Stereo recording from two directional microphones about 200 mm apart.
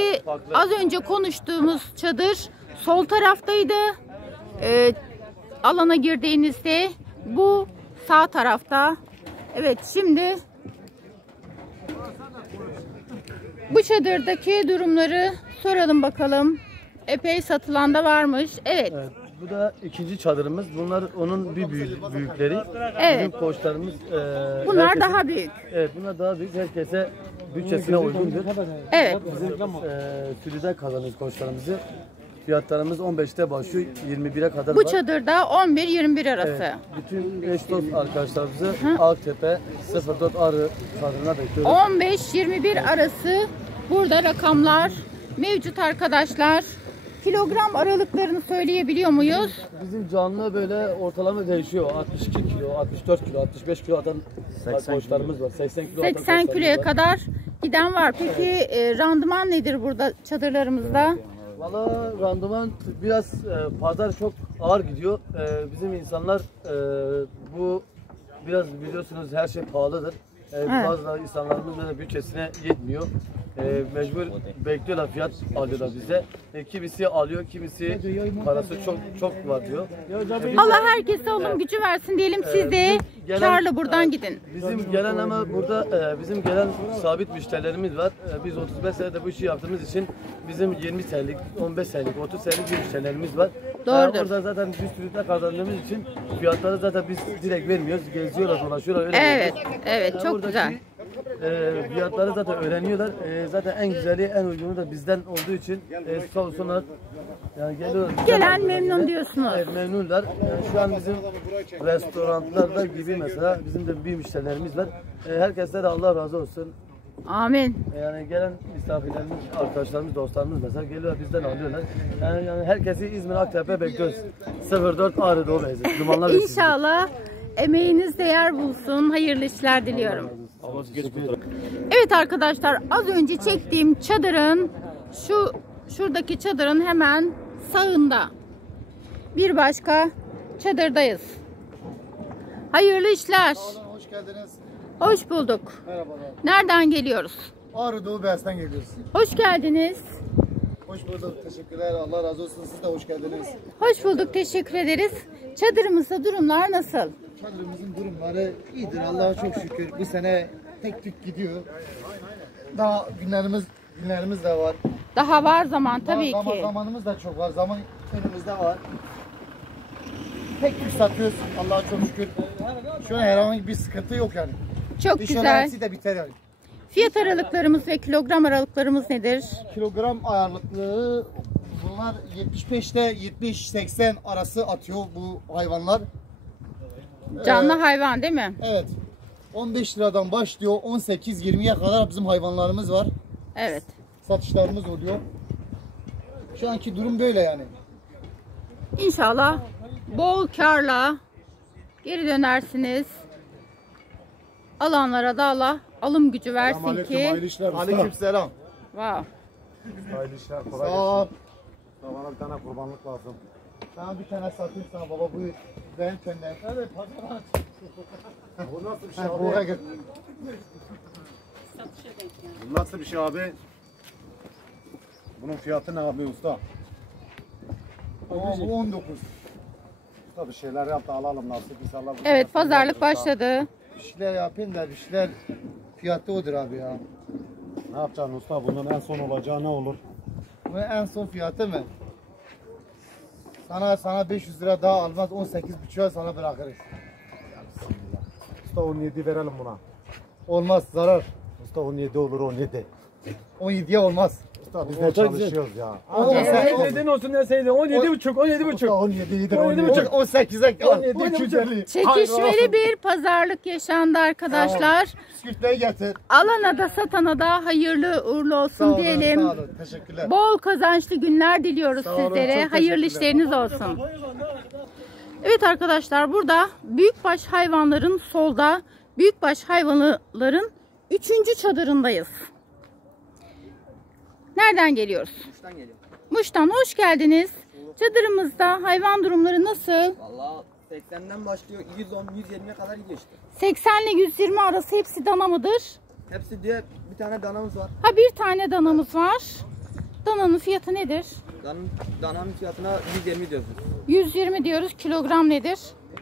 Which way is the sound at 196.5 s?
30° right (ahead or behind).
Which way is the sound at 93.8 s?
5° right (ahead or behind).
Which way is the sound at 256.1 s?
10° right (ahead or behind).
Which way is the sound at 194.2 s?
35° right (ahead or behind).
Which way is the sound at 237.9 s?
20° right (ahead or behind).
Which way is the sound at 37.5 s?
15° right (ahead or behind).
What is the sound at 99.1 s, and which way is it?
Speech, 5° right (ahead or behind).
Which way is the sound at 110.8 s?
50° left (ahead or behind).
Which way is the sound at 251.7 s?
20° right (ahead or behind).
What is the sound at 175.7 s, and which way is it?
Speech, 15° left (ahead or behind).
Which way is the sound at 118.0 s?
5° left (ahead or behind).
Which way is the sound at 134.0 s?
5° left (ahead or behind).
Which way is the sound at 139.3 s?
10° right (ahead or behind).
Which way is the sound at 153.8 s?
5° right (ahead or behind).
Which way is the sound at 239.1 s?
40° right (ahead or behind).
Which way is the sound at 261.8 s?
5° right (ahead or behind).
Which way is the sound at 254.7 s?
25° right (ahead or behind).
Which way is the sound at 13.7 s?
5° right (ahead or behind).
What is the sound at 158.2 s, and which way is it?
Speech, 50° right (ahead or behind).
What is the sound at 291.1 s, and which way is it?
Speech, 45° right (ahead or behind).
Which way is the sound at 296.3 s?
55° right (ahead or behind).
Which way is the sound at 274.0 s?
40° right (ahead or behind).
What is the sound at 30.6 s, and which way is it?
Speech, 10° right (ahead or behind).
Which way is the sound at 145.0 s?
10° left (ahead or behind).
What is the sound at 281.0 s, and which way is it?
Speech, 20° right (ahead or behind).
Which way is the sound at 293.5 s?
Centre (ahead or behind).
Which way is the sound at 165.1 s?
5° right (ahead or behind).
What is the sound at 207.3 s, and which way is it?
Speech, 30° right (ahead or behind).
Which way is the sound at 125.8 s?
10° right (ahead or behind).